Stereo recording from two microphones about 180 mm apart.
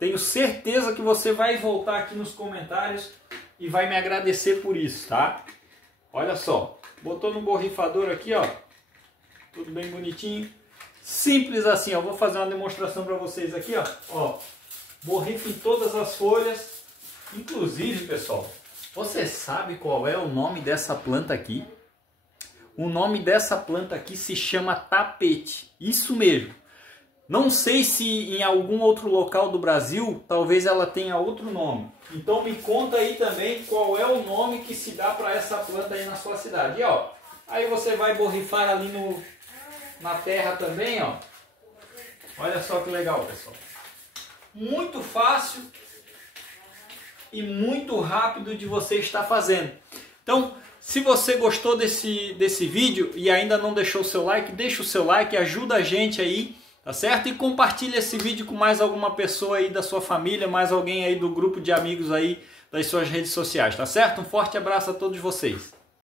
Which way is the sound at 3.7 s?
Centre (ahead or behind).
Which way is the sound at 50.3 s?
Centre (ahead or behind).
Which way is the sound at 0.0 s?
10° left (ahead or behind).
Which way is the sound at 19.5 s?
15° left (ahead or behind).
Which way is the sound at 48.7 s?
10° left (ahead or behind).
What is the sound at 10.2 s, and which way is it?
Speech, 5° left (ahead or behind).